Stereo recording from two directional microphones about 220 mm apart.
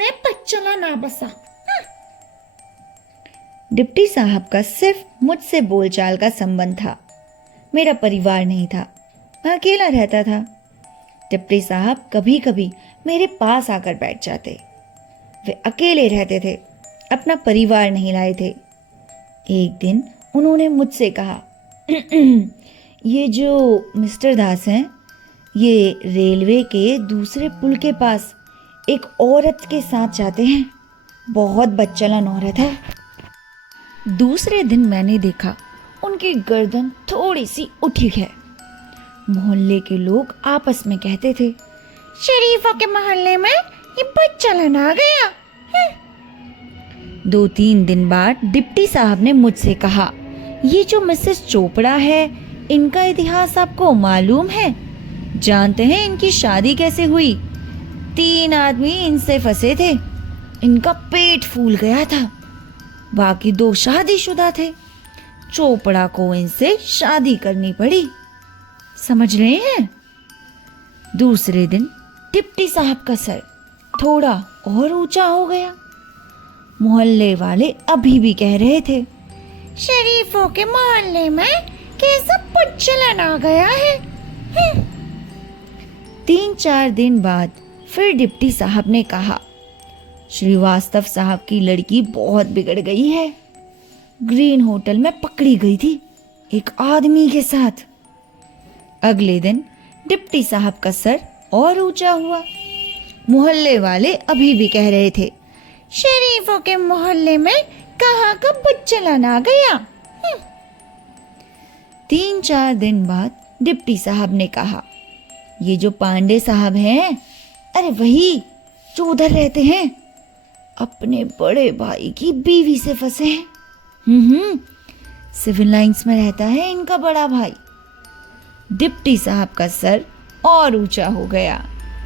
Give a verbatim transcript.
बच्चों ना बसा। डिप्टी साहब का सिर्फ मुझसे बोलचाल का संबंध था, मेरा परिवार नहीं था, मैं अकेला रहता था। डिप्टी साहब कभी कभी मेरे पास आकर बैठ जाते। वे अकेले रहते थे, अपना परिवार नहीं लाए थे। एक दिन उन्होंने मुझसे कहा, ये जो मिस्टर दास हैं, ये रेलवे के दूसरे पुल के पास एक औरत के साथ जाते हैं, बहुत बदचलन औरत है। दूसरे दिन मैंने देखा उनकी गर्दन थोड़ी सी उठी है। मोहल्ले के लोग आपस में कहते थे, शरीफों के मोहल्ले में ये बदचलन आ गया है। दो तीन दिन बाद डिप्टी साहब ने मुझसे कहा, ये जो मिसेस चोपड़ा है, इनका इतिहास आपको मालूम है? जानते हैं इनकी शादी कैसे हुई? तीन आदमी इनसे फंसे थे, इनका पेट फूल गया था, बाकी दो शादीशुदा थे। चोपड़ा को इनसे शादी करनी पड़ी, समझ रहे हैं? दूसरे दिन डिप्टी साहब का सर थोड़ा और ऊंचा हो गया। मोहल्ले वाले अभी भी कह रहे थे, शरीफों के मोहल्ले में कैसा बदचलन आ गया है। तीन चार दिन बाद फिर डिप्टी साहब ने कहा, श्रीवास्तव साहब की लड़की बहुत बिगड़ गई है, ग्रीन होटल में पकड़ी गई थी एक आदमी के साथ। अगले दिन डिप्टी साहब का सर और ऊंचा हुआ। मोहल्ले वाले अभी भी कह रहे थे, शरीफों के मोहल्ले में कहाँ का बदचलन आ गया। तीन चार दिन बाद डिप्टी साहब ने कहा, ये जो पांडे साहब हैं, अरे वही जो उधर रहते हैं, अपने बड़े भाई की बीवी से फंसे हैं। हम्म सिविल लाइंस में रहता है इनका बड़ा भाई। डिप्टी साहब का सर और ऊंचा हो गया।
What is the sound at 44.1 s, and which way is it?
Music, 40° right (ahead or behind).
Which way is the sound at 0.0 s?
55° right (ahead or behind).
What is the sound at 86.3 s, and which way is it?
Speech, 30° right (ahead or behind).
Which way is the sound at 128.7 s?
35° right (ahead or behind).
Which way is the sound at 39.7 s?
35° right (ahead or behind).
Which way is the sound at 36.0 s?
30° right (ahead or behind).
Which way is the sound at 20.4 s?
30° right (ahead or behind).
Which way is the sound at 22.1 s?
25° right (ahead or behind).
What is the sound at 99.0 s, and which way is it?
A child's voice, 35° right (ahead or behind).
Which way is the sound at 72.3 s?
35° right (ahead or behind).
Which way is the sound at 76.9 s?
35° right (ahead or behind).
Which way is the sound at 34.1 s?
40° right (ahead or behind).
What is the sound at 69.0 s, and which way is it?
A child's voice, 40° right (ahead or behind).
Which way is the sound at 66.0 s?
40° right (ahead or behind).